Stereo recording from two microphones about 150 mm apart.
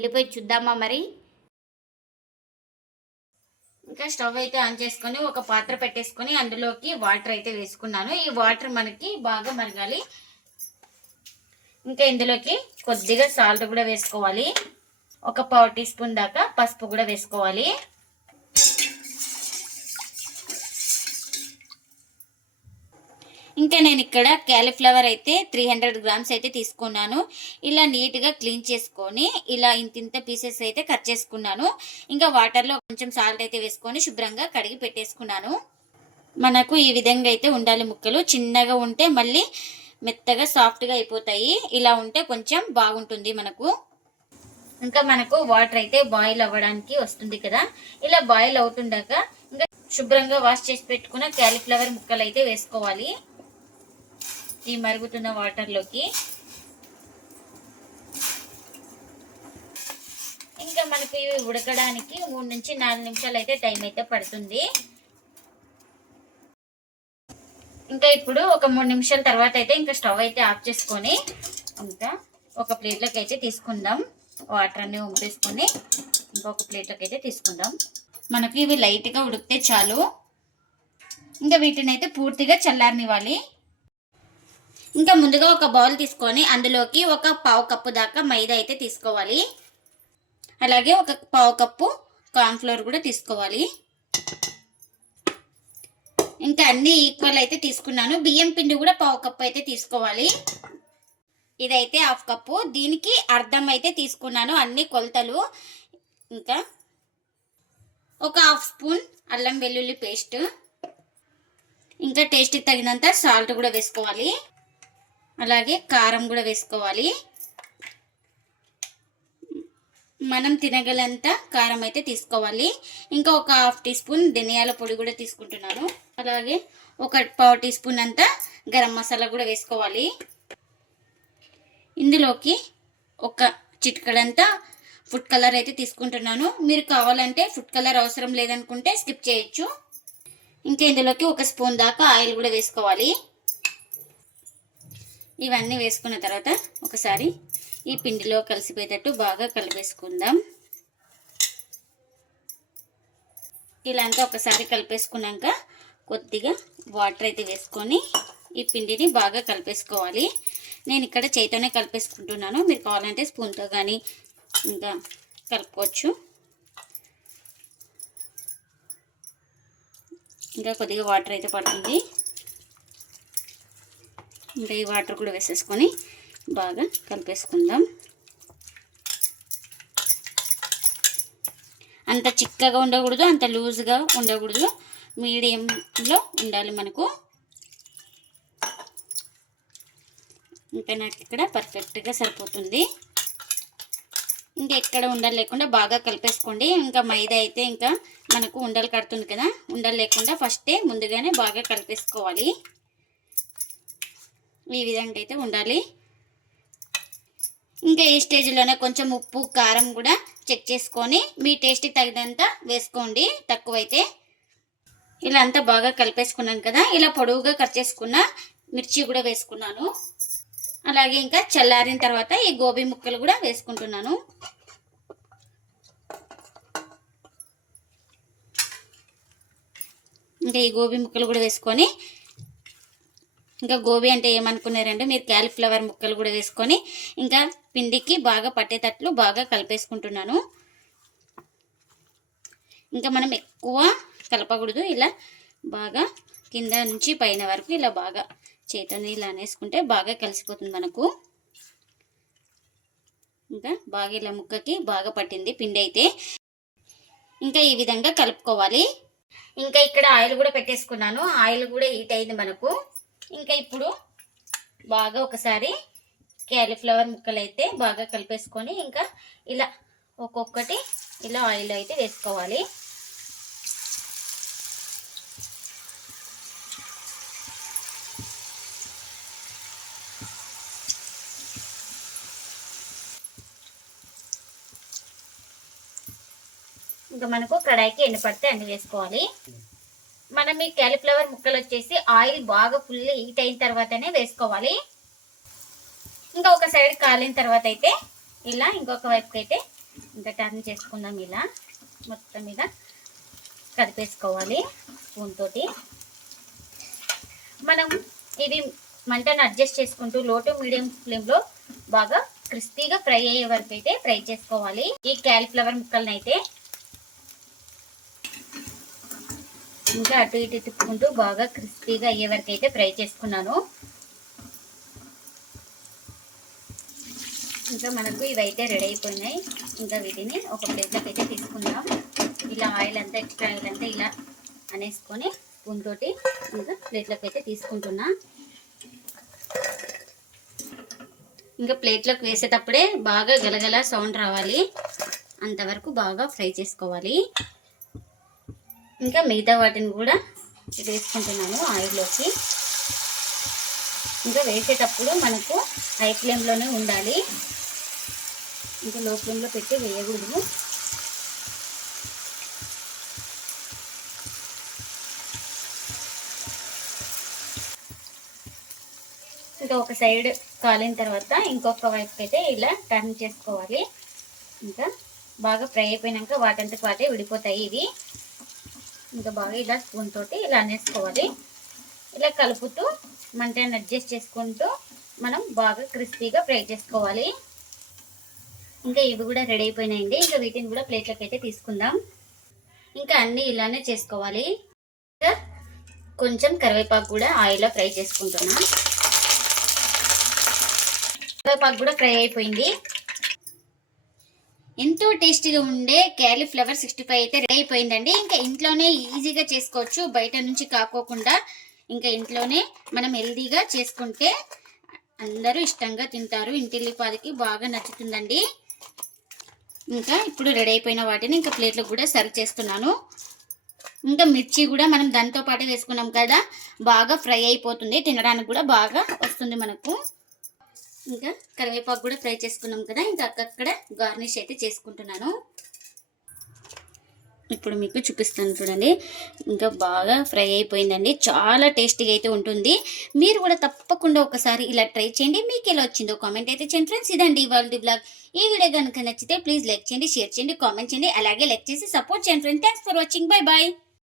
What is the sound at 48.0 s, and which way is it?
A woman's voice, 35° right (ahead or behind).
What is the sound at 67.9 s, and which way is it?
A woman's voice, 45° right (ahead or behind).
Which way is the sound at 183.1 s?
40° right (ahead or behind).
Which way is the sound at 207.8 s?
50° right (ahead or behind).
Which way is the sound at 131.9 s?
75° right (ahead or behind).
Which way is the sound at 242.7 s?
55° right (ahead or behind).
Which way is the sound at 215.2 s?
60° right (ahead or behind).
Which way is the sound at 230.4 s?
55° right (ahead or behind).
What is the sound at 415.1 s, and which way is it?
Speech, 85° right.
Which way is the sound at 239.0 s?
55° right (ahead or behind).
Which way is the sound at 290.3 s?
45° right (ahead or behind).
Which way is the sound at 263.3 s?
35° right (ahead or behind).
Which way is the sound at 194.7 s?
55° right (ahead or behind).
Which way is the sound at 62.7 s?
45° right (ahead or behind).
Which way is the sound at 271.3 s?
40° right (ahead or behind).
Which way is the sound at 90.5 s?
65° right (ahead or behind).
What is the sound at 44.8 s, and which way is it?
A woman's voice, 35° right (ahead or behind).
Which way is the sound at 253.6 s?
55° right (ahead or behind).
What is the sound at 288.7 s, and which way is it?
A woman's voice, 30° right (ahead or behind).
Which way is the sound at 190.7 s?
45° right (ahead or behind).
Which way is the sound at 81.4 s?
60° right (ahead or behind).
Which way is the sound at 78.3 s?
45° right (ahead or behind).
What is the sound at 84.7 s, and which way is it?
A woman's voice, 65° right (ahead or behind).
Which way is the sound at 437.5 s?
60° right (ahead or behind).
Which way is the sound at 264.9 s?
35° right (ahead or behind).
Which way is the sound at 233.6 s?
55° right (ahead or behind).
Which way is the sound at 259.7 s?
40° right (ahead or behind).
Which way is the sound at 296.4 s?
40° right (ahead or behind).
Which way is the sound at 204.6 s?
60° right (ahead or behind).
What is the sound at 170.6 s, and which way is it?
Speech, 45° right (ahead or behind).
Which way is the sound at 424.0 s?
50° right (ahead or behind).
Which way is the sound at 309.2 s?
45° right (ahead or behind).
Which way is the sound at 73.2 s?
25° right (ahead or behind).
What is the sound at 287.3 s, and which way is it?
Speech, 55° right (ahead or behind).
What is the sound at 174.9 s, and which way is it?
Speech, 60° right (ahead or behind).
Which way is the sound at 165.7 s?
55° right (ahead or behind).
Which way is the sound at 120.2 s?
80° right.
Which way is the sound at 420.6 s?
55° right (ahead or behind).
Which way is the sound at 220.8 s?
60° right (ahead or behind).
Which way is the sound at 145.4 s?
60° right (ahead or behind).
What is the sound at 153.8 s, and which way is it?
Speech, 55° right (ahead or behind).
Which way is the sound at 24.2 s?
50° right (ahead or behind).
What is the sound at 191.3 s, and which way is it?
A woman's voice, 50° right (ahead or behind).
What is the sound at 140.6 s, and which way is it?
Speech, 70° right (ahead or behind).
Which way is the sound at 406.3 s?
70° right (ahead or behind).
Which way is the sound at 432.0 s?
85° right.